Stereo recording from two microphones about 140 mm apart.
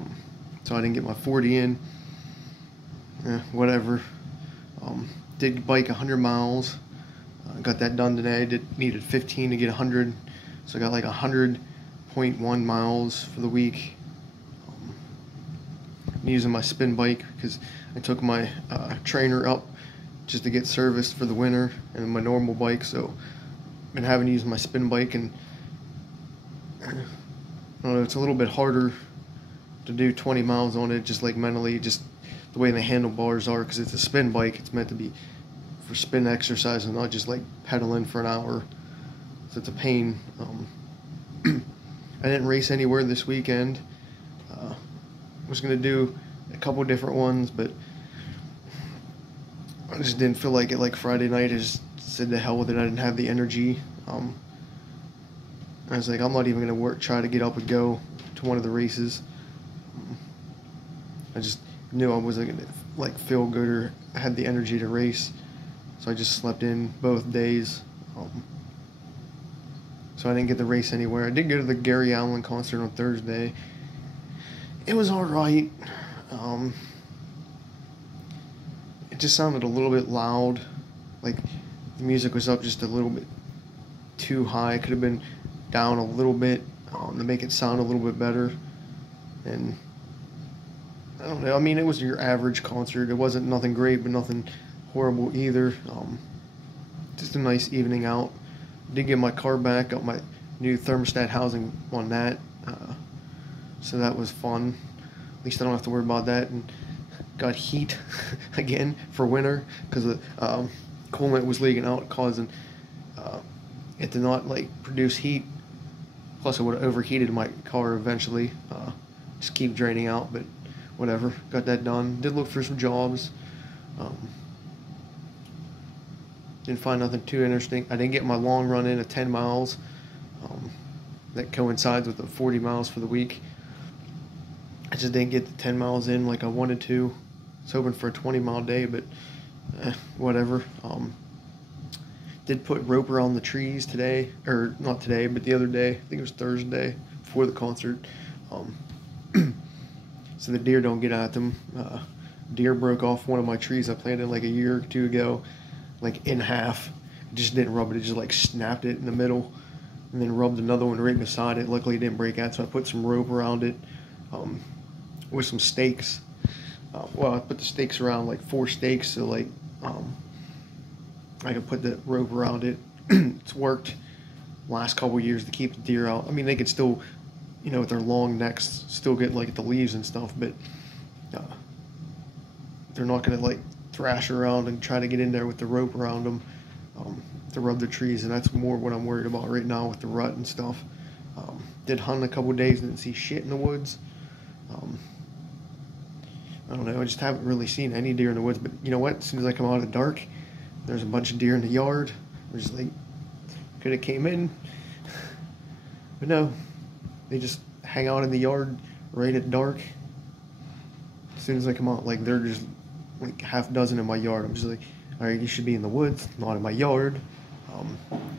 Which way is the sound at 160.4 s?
15° right (ahead or behind).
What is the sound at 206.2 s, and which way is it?
Speech, 20° right (ahead or behind).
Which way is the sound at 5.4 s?
20° right (ahead or behind).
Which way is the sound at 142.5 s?
15° right (ahead or behind).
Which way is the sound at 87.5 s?
20° right (ahead or behind).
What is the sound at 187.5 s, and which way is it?
Speech, 20° right (ahead or behind).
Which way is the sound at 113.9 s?
20° right (ahead or behind).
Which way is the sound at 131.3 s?
20° right (ahead or behind).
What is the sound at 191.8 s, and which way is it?
Speech, 20° right (ahead or behind).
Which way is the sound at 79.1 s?
25° right (ahead or behind).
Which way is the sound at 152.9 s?
20° right (ahead or behind).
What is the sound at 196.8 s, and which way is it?
Speech, 15° right (ahead or behind).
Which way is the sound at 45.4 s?
20° right (ahead or behind).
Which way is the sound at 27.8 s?
20° right (ahead or behind).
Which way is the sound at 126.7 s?
20° right (ahead or behind).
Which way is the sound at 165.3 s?
20° right (ahead or behind).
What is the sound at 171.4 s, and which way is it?
Speech, 15° right (ahead or behind).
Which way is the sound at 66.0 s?
25° right (ahead or behind).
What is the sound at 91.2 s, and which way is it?
Speech, 15° right (ahead or behind).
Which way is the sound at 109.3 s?
20° right (ahead or behind).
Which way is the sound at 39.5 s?
30° right (ahead or behind).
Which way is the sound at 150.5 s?
20° right (ahead or behind).